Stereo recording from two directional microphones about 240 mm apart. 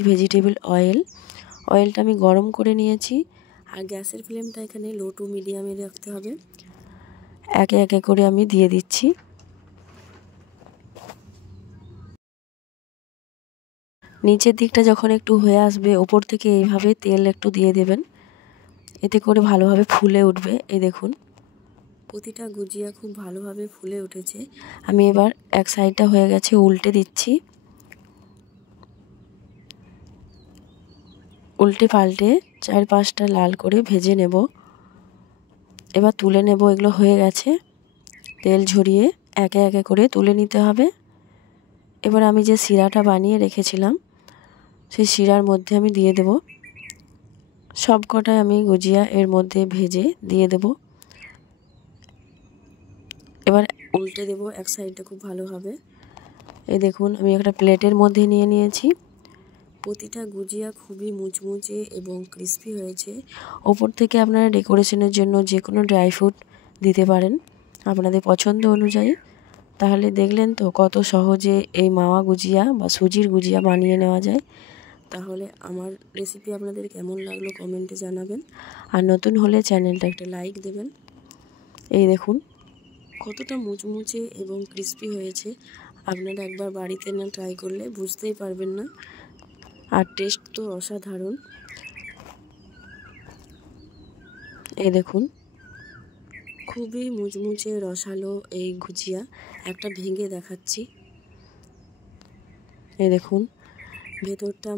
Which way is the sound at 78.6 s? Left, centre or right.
Left.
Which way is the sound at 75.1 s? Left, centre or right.
Centre.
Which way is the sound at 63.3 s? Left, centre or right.
Left.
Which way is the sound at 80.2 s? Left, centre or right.
Centre.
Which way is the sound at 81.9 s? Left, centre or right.
Left.